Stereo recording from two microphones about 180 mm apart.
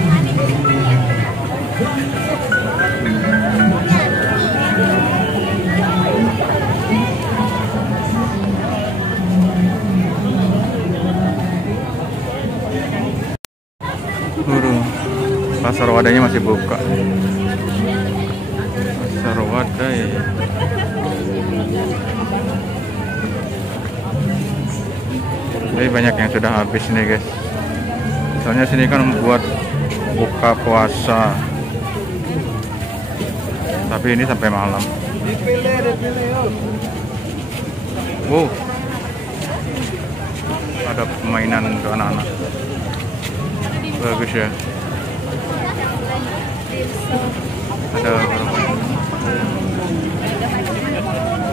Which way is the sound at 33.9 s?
Centre (ahead or behind).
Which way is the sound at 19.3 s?
5° right (ahead or behind).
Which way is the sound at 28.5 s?
5° left (ahead or behind).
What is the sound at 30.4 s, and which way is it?
Speech, 10° left (ahead or behind).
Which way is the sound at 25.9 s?
Centre (ahead or behind).